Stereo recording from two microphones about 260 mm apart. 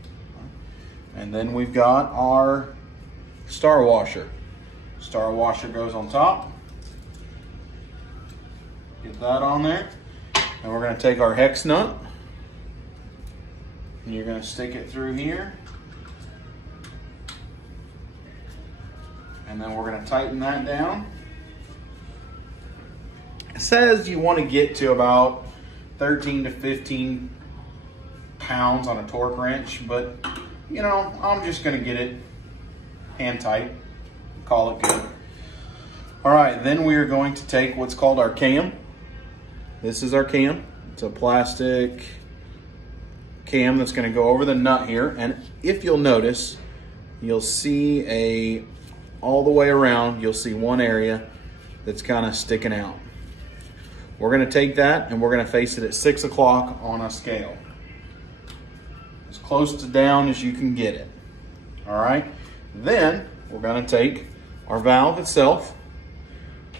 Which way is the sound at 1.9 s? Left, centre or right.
Centre.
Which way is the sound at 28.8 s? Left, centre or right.
Centre.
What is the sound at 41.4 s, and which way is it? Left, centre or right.
Speech, right.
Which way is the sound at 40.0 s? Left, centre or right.
Centre.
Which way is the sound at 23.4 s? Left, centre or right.
Centre.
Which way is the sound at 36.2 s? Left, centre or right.
Centre.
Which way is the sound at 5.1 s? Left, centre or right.
Centre.